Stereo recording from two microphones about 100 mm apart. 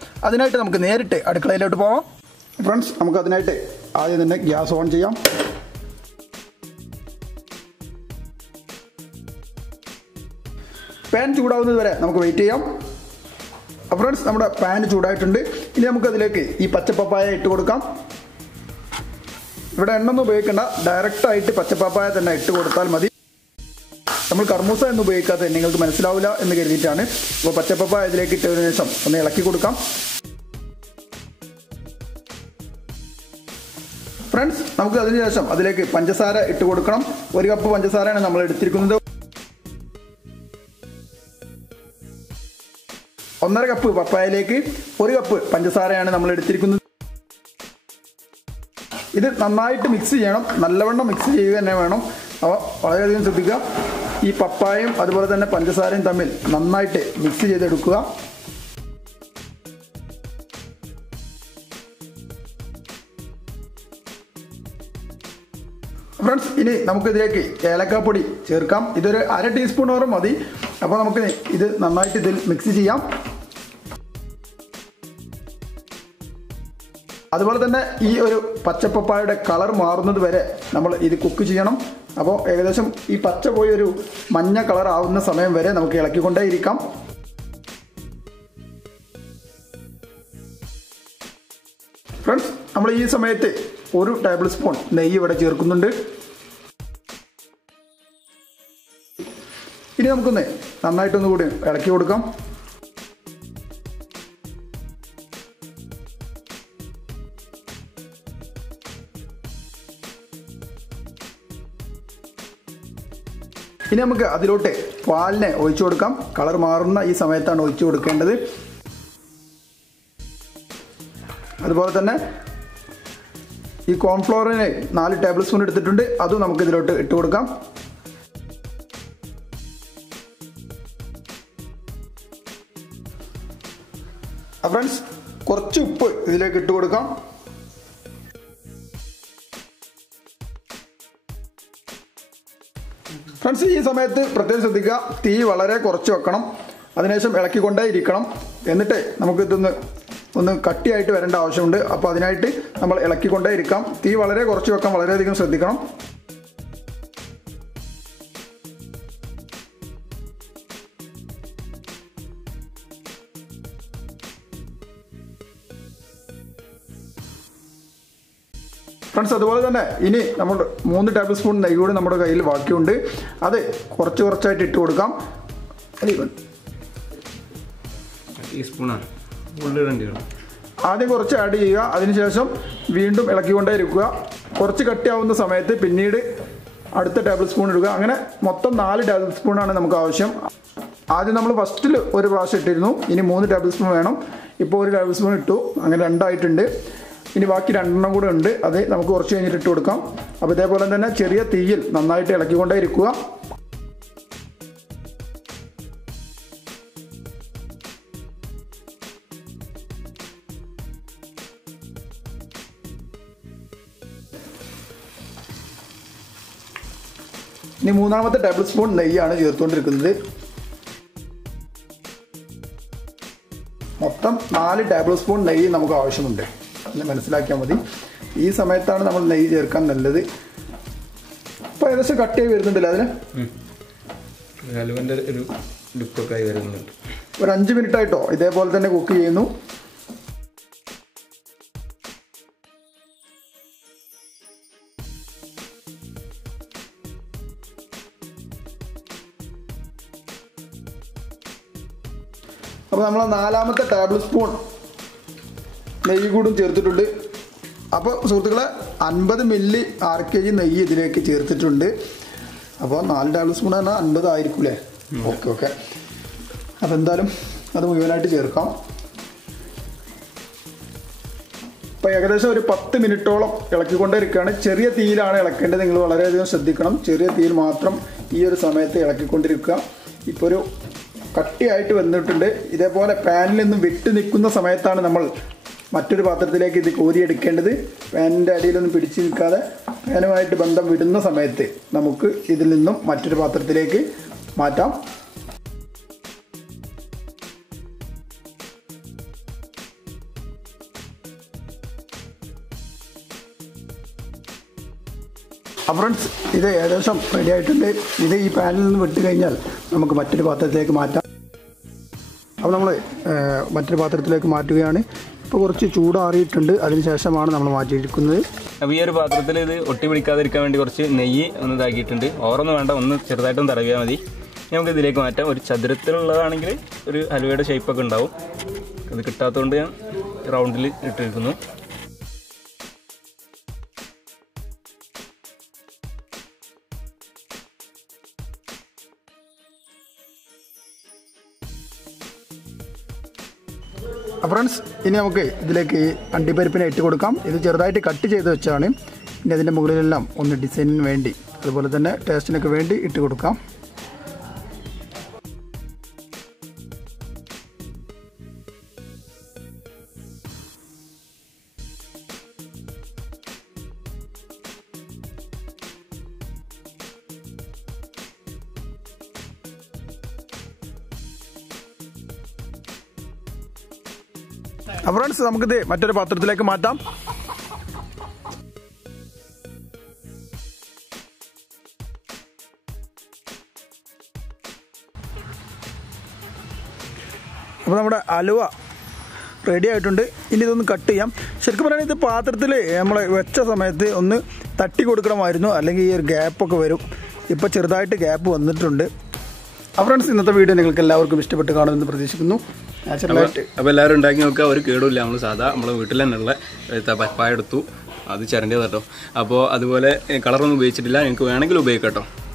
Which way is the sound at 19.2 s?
Centre (ahead or behind).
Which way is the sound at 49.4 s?
10° left (ahead or behind).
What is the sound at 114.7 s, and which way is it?
Speech, centre (ahead or behind).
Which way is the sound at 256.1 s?
45° right (ahead or behind).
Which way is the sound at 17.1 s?
25° left (ahead or behind).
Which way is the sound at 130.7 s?
Centre (ahead or behind).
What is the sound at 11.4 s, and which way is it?
A man's voice, 20° left (ahead or behind).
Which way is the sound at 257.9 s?
45° left (ahead or behind).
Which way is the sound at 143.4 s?
40° left (ahead or behind).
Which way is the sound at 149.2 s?
10° left (ahead or behind).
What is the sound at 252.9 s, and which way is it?
Speech, 40° right (ahead or behind).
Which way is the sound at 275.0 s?
Centre (ahead or behind).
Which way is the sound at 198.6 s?
10° left (ahead or behind).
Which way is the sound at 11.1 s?
40° left (ahead or behind).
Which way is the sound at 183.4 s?
10° left (ahead or behind).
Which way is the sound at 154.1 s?
15° left (ahead or behind).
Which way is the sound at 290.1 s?
20° right (ahead or behind).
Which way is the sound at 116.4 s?
25° left (ahead or behind).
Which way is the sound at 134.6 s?
40° left (ahead or behind).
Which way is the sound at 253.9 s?
40° right (ahead or behind).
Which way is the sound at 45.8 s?
10° left (ahead or behind).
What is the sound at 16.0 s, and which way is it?
Rub, 10° left (ahead or behind).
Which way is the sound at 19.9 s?
15° left (ahead or behind).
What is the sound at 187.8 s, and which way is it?
Speech, 5° left (ahead or behind).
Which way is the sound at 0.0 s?
Centre (ahead or behind).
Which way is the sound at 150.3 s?
15° left (ahead or behind).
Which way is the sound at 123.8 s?
10° left (ahead or behind).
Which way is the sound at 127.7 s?
Centre (ahead or behind).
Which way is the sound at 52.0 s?
Centre (ahead or behind).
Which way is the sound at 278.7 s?
10° right (ahead or behind).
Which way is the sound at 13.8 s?
10° left (ahead or behind).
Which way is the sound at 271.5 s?
5° right (ahead or behind).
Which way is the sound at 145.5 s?
15° left (ahead or behind).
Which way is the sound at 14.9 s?
25° left (ahead or behind).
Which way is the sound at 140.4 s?
Centre (ahead or behind).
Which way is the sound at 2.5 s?
40° right (ahead or behind).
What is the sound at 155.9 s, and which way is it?
Music, centre (ahead or behind).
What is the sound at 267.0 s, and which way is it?
A man's voice, 40° left (ahead or behind).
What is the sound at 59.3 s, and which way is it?
Music, centre (ahead or behind).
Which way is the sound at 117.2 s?
15° left (ahead or behind).